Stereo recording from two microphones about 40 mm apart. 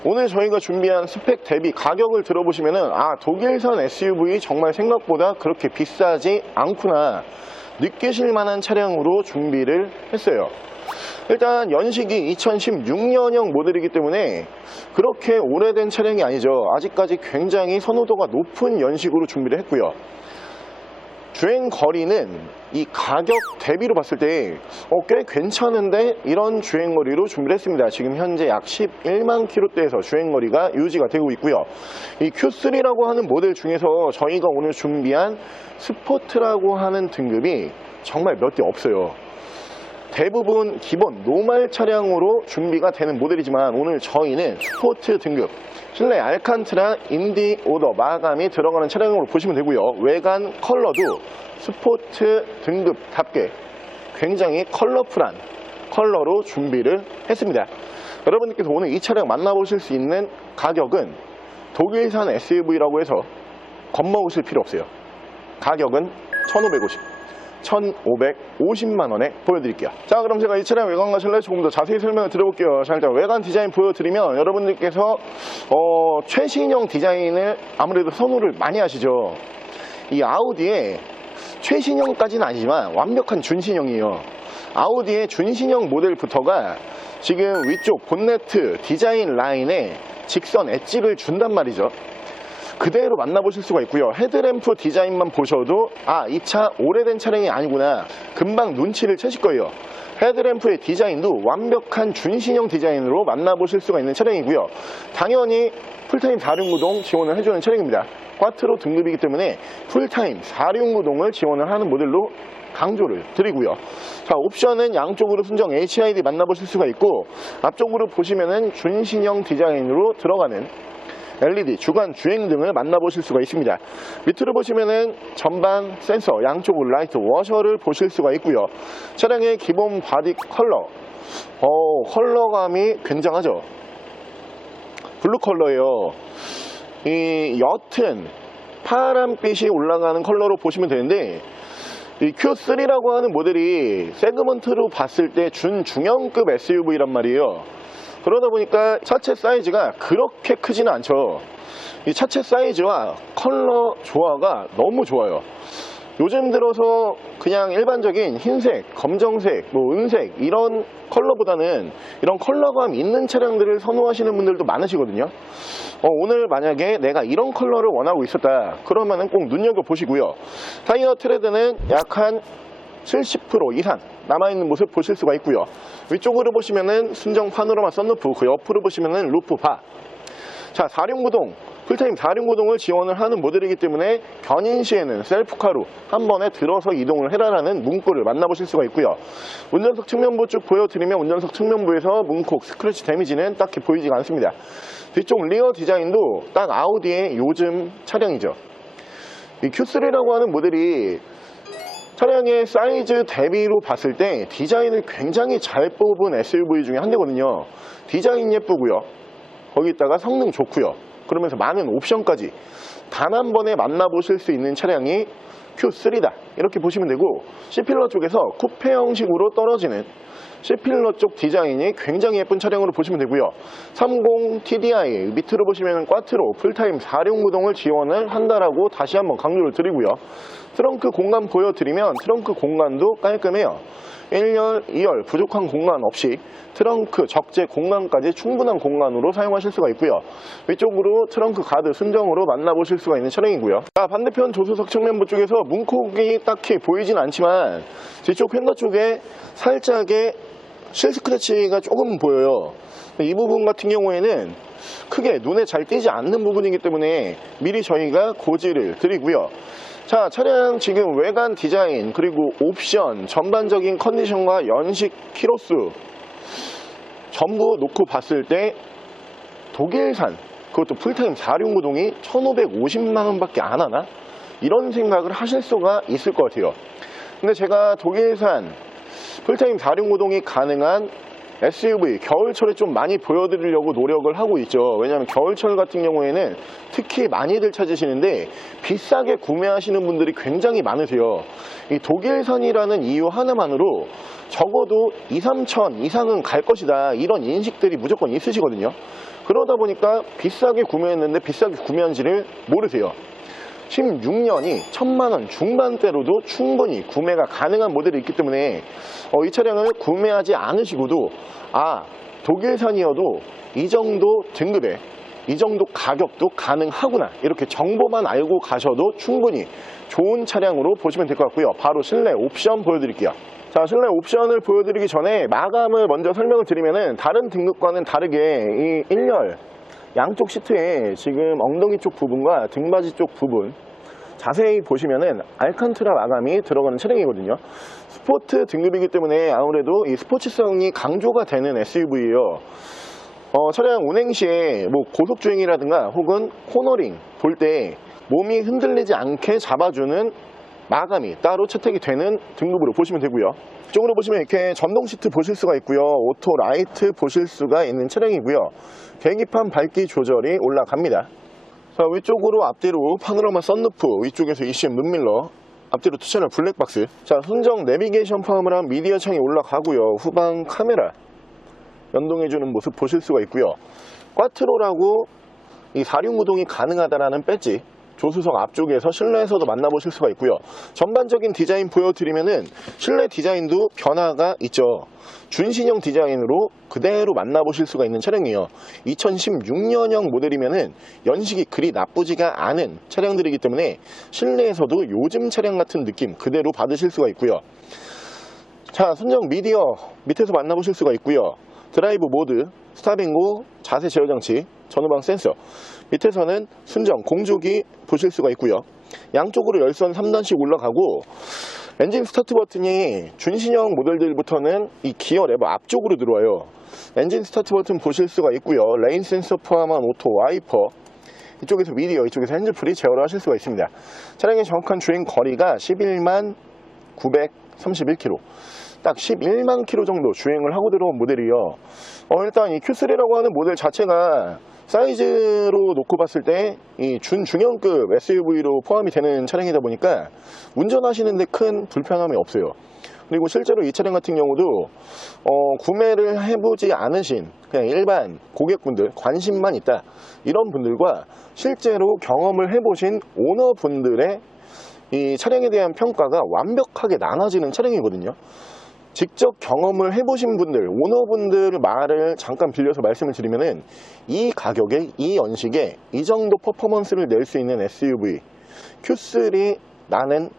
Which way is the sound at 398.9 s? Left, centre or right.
Centre.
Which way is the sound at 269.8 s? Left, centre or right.
Centre.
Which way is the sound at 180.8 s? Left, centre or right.
Centre.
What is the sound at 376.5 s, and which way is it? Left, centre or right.
A man's voice, centre.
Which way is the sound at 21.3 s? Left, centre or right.
Centre.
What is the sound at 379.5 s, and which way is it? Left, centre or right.
Speech, centre.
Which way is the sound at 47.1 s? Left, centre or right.
Centre.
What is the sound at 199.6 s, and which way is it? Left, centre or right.
A man's voice, centre.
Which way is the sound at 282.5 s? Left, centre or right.
Centre.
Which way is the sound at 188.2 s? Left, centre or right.
Centre.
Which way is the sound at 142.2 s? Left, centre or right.
Centre.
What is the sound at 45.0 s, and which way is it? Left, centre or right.
A man's voice, centre.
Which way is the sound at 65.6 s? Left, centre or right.
Centre.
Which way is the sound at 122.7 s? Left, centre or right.
Centre.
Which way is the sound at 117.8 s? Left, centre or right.
Centre.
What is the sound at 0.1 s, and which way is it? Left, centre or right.
Speech, centre.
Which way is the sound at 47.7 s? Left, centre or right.
Centre.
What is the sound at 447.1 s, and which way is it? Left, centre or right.
A man's voice, centre.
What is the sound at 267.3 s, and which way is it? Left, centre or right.
A man's voice, centre.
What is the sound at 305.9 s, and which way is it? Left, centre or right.
A man's voice, centre.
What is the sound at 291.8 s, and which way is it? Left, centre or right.
Speech, centre.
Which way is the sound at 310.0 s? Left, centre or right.
Centre.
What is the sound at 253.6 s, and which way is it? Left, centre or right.
Speech, centre.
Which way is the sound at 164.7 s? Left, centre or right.
Centre.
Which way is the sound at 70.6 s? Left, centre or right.
Centre.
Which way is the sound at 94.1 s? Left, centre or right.
Centre.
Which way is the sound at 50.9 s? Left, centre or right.
Centre.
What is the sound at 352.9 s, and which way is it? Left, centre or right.
Speech, centre.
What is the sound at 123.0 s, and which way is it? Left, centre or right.
Speech, centre.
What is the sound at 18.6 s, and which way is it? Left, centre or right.
Speech, centre.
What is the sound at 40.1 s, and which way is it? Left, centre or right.
A man's voice, centre.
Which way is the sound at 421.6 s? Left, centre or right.
Centre.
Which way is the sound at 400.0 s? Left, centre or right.
Centre.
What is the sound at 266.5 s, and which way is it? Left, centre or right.
Vehicle, centre.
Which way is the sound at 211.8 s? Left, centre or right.
Centre.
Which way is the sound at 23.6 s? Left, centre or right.
Centre.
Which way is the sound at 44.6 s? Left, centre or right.
Centre.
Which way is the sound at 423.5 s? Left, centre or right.
Centre.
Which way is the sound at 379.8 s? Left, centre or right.
Centre.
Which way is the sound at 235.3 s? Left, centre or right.
Centre.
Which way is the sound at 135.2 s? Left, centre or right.
Centre.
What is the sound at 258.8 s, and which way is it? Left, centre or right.
A man's voice, centre.